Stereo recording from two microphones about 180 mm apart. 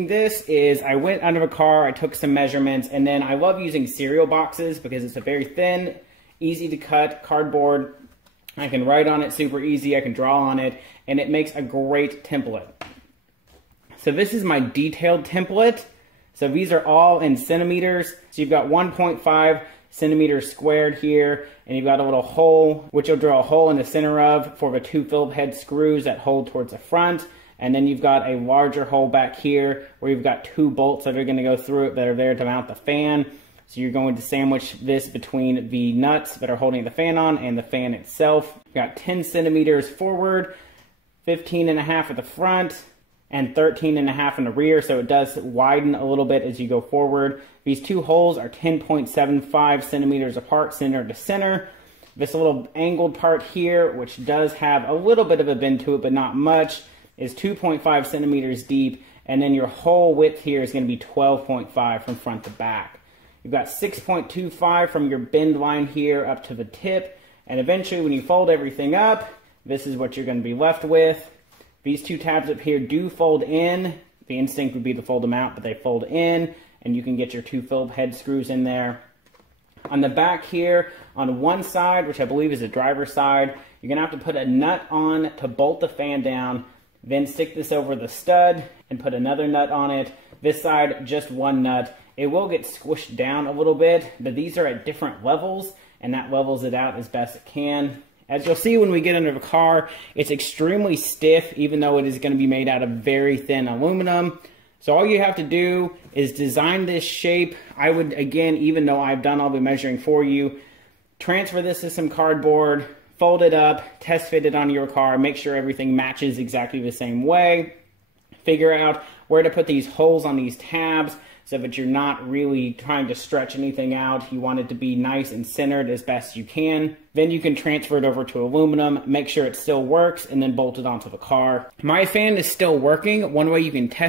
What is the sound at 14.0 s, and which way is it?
Speech, 40° right (ahead or behind).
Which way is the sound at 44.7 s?
45° right (ahead or behind).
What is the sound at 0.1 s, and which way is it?
Speech, 55° right (ahead or behind).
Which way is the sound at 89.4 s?
35° right (ahead or behind).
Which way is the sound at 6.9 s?
50° right (ahead or behind).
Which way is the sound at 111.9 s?
50° right (ahead or behind).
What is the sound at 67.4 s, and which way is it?
Speech, 50° right (ahead or behind).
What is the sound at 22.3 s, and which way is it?
Speech, 50° right (ahead or behind).